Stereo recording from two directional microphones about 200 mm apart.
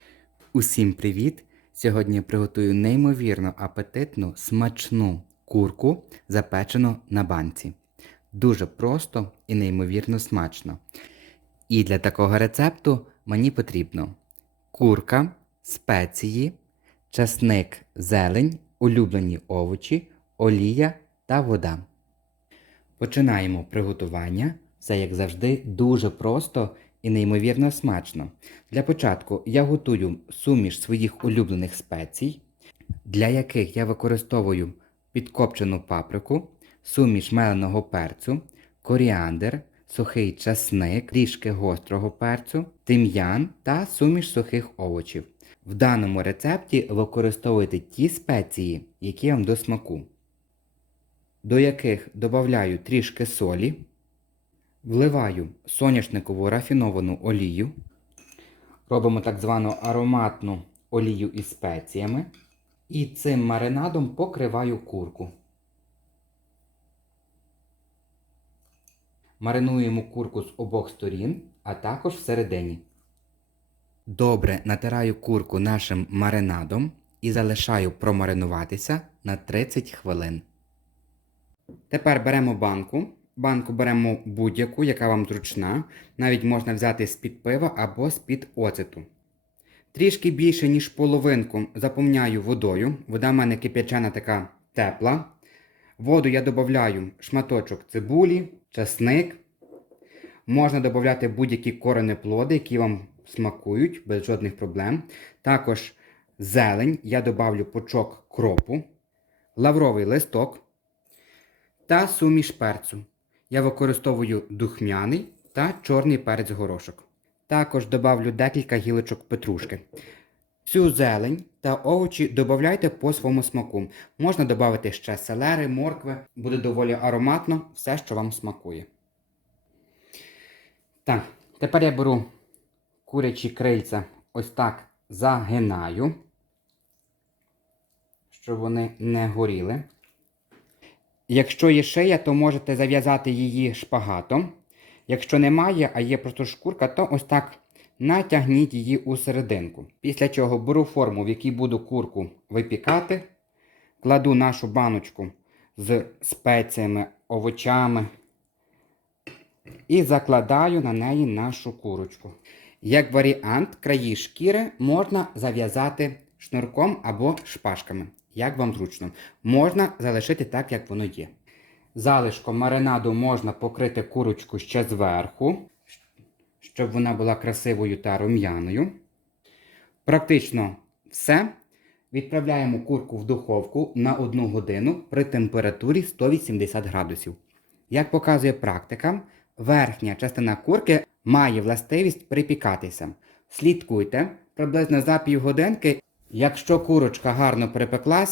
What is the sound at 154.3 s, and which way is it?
Speech, 45° left (ahead or behind).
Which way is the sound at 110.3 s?
45° left (ahead or behind).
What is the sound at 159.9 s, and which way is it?
Speech, 35° left (ahead or behind).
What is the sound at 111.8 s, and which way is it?
Speech, 50° left (ahead or behind).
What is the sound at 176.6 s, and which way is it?
Speech, 45° left (ahead or behind).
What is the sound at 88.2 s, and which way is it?
Speech, 45° left (ahead or behind).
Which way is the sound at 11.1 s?
40° right (ahead or behind).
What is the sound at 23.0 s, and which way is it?
Speech, 45° left (ahead or behind).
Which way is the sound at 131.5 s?
30° left (ahead or behind).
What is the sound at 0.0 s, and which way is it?
Speech, 55° right (ahead or behind).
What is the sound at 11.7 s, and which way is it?
Speech, 55° right (ahead or behind).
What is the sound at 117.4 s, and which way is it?
Speech, 45° left (ahead or behind).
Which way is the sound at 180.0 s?
50° left (ahead or behind).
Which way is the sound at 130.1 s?
40° left (ahead or behind).